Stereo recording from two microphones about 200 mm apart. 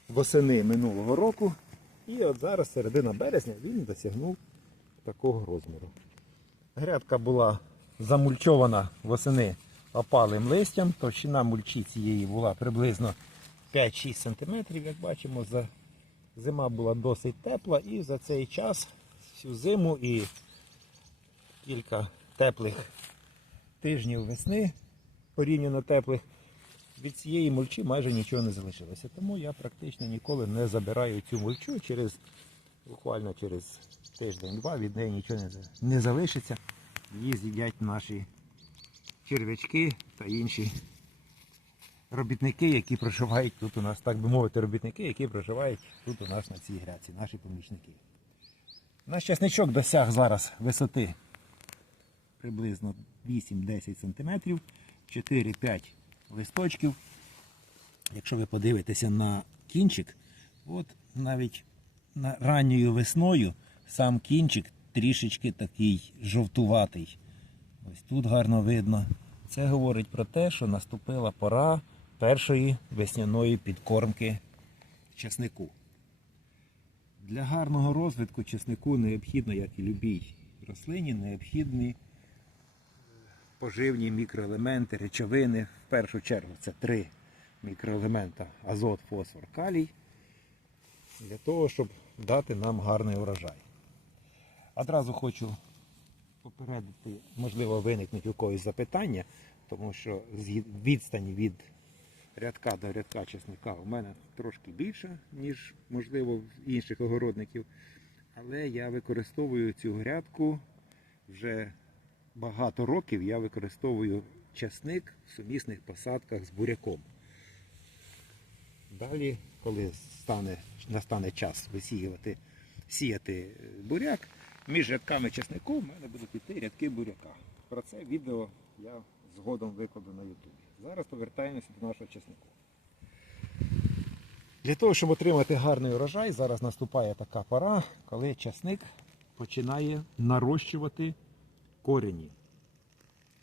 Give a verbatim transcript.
восени минулого року. І от зараз, середина березня, він досягнув такого розміру. Грядка була замульчована восени опалим листям. Товщина мульчі цієї була приблизно п'ять-шість сантиметрів. Як бачимо, зима була досить тепла, і за цей час, всю зиму і кілька теплих тижнів весни, порівняно теплих, від цієї мульчі майже нічого не залишилося. Тому я практично ніколи не забираю цю мульчу. Через, буквально через тиждень-два від неї нічого не залишиться. Її з'їдять наші черв'ячки та інші робітники, які проживають тут у нас, так би мовити, робітники, які проживають тут у нас на цій грядці, наші помічники. Наш часничок досяг зараз висоти приблизно вісім-десять сантиметрів, чотири-п'ять листочків. Якщо ви подивитеся на кінчик, от навіть на ранньою весною сам кінчик трішечки такий жовтуватий. Ось тут гарно видно. Це говорить про те, що наступила пора першої весняної підкормки часнику. Для гарного розвитку часнику необхідно, як і любій рослині, необхідні поживні мікроелементи, речовини. В першу чергу це три мікроелемента – азот, фосфор, калій, для того, щоб дати нам гарний урожай. Одразу хочу попередити, можливо, виникнуть у когось запитання, тому що відстань від рядка до рядка часника у мене трошки більша, ніж, можливо, в інших огородників. Але я використовую цю грядку вже багато років, я використовую часник в сумісних посадках з буряком. Далі, коли стане, настане час висіювати, сіяти буряк, між рядками часнику в мене будуть йти рядки буряка. Про це відео я згодом викладу на ютубі. Зараз повертаємося до нашого часнику. Для того, щоб отримати гарний урожай, зараз наступає така пора, коли часник починає нарощувати корені.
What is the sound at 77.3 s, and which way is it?
Speech, 40° left (ahead or behind).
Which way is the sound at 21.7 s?
30° left (ahead or behind).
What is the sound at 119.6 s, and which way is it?
Speech, 40° left (ahead or behind).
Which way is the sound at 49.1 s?
35° left (ahead or behind).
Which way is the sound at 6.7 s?
35° left (ahead or behind).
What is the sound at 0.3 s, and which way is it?
Speech, 20° left (ahead or behind).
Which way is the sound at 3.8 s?
40° left (ahead or behind).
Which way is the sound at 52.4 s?
40° left (ahead or behind).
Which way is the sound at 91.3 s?
40° left (ahead or behind).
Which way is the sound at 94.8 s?
30° left (ahead or behind).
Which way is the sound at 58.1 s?
45° left (ahead or behind).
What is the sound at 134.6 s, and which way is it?
A man's voice, 45° left (ahead or behind).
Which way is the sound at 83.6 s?
65° left (ahead or behind).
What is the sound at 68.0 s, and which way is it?
Speech, 35° left (ahead or behind).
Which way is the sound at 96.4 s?
35° left (ahead or behind).